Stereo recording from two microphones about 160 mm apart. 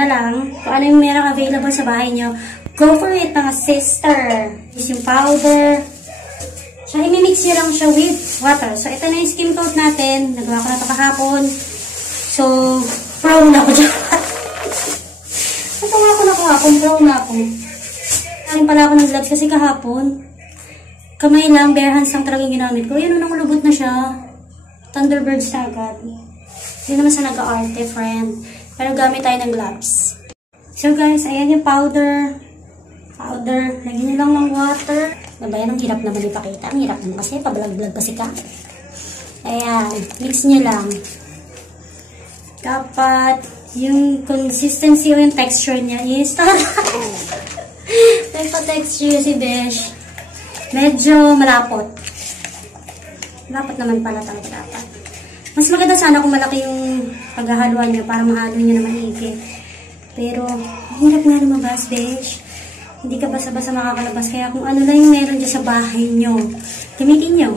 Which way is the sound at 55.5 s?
10° right (ahead or behind).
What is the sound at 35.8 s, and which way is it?
A woman's voice, 30° right (ahead or behind).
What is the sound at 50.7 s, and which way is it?
A woman's voice, 10° right (ahead or behind).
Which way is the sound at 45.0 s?
15° right (ahead or behind).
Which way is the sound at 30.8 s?
10° right (ahead or behind).